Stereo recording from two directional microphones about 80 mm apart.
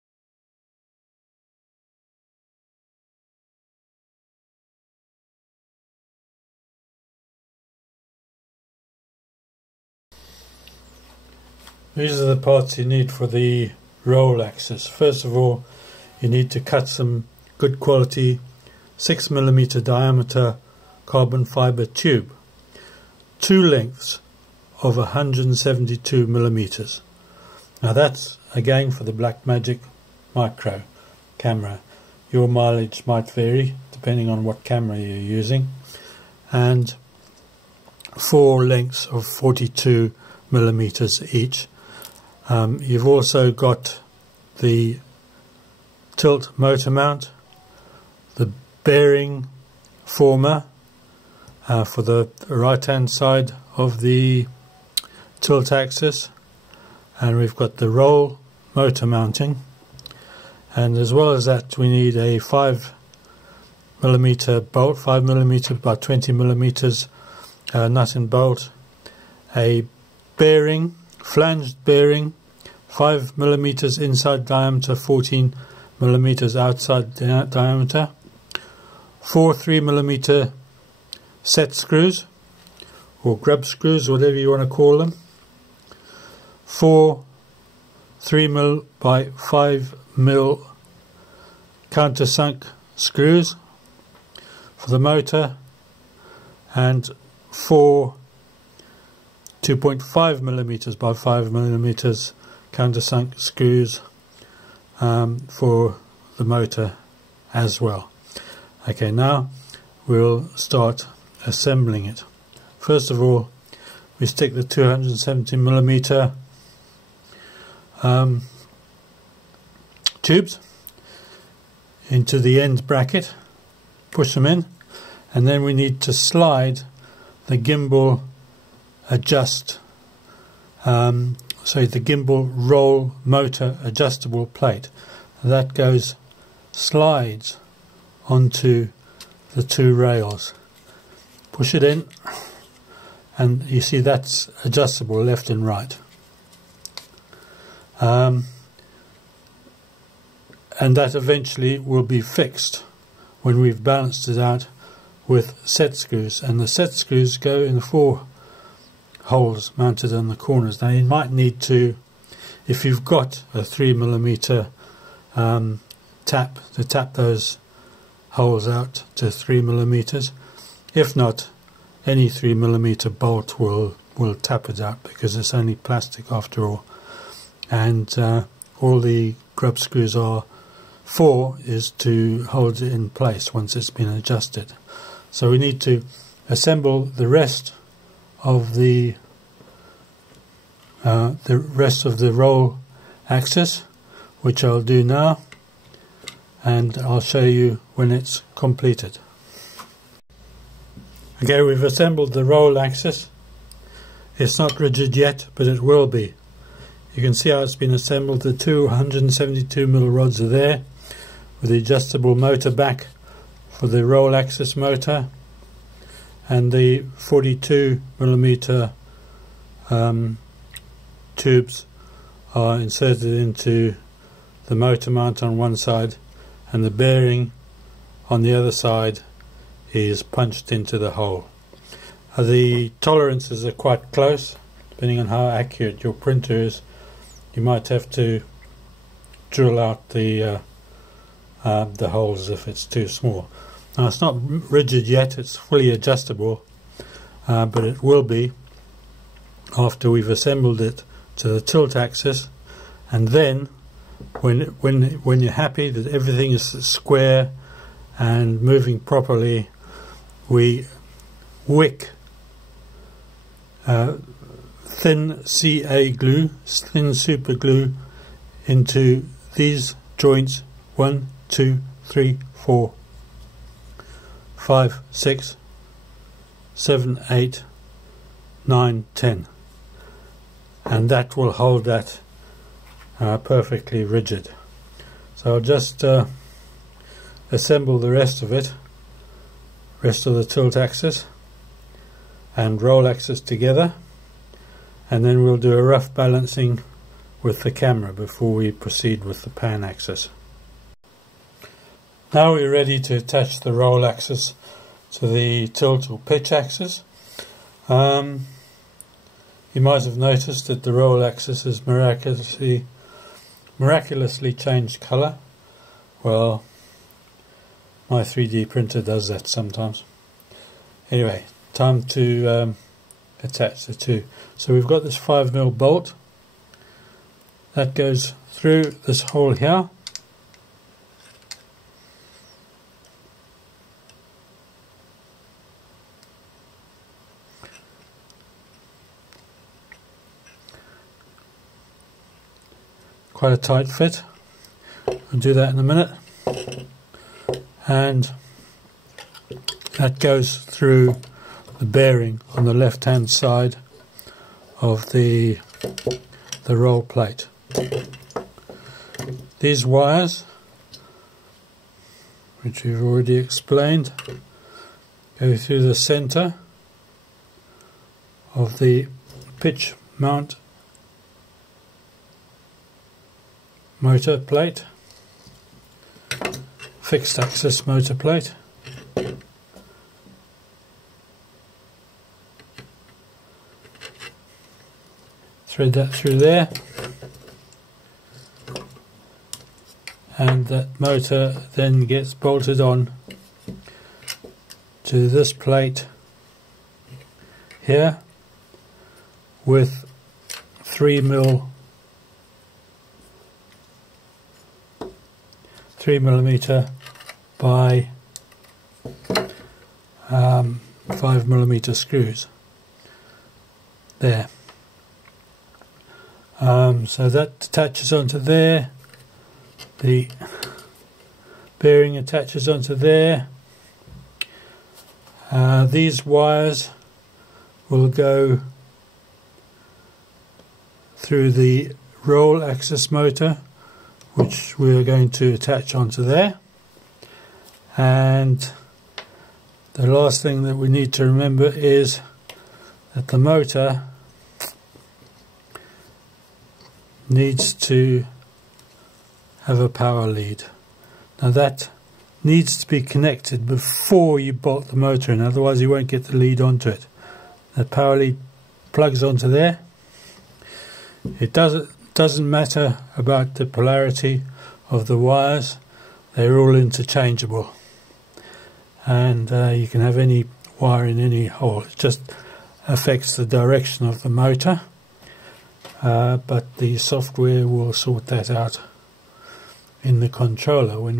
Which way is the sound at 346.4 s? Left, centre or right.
Centre.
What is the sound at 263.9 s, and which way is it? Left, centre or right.
Speech, right.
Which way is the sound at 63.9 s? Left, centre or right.
Right.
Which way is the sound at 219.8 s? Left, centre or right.
Right.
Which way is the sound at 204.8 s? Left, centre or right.
Right.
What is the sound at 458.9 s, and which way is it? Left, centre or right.
Speech, right.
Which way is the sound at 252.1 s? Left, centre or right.
Right.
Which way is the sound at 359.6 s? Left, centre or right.
Right.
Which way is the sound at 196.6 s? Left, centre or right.
Right.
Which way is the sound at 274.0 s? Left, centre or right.
Right.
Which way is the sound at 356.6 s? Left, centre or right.
Right.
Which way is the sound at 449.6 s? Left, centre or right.
Right.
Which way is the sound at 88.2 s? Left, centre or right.
Right.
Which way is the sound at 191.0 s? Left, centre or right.
Right.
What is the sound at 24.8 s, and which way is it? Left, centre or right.
Speech, right.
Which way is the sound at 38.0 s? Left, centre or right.
Right.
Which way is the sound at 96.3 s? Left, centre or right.
Right.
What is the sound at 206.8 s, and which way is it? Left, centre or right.
Speech, right.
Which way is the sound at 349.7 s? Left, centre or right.
Right.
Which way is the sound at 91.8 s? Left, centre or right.
Right.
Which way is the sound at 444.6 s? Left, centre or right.
Right.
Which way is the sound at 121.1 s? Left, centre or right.
Right.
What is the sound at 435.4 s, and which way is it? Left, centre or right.
Speech, right.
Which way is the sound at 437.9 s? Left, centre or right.
Right.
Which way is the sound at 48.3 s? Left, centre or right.
Right.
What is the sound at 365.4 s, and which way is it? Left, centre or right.
Speech, right.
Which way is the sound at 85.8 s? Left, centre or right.
Right.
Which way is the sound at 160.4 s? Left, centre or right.
Right.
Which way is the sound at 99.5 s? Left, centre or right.
Right.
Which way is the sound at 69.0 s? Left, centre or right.
Right.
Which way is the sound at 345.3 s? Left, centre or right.
Right.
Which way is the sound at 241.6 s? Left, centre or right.
Right.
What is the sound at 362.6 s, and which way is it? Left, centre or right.
Speech, right.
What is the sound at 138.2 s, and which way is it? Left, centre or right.
Speech, right.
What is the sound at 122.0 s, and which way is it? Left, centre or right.
Speech, right.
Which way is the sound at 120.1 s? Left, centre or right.
Right.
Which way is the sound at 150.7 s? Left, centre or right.
Right.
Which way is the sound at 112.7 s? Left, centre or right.
Right.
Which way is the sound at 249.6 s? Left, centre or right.
Right.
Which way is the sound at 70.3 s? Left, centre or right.
Right.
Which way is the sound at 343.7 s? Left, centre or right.
Right.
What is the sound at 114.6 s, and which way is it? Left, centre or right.
Speech, right.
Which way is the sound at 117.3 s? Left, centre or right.
Right.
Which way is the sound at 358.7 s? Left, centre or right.
Right.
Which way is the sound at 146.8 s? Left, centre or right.
Right.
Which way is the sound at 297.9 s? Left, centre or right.
Right.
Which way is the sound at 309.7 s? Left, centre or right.
Right.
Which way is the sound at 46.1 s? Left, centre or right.
Right.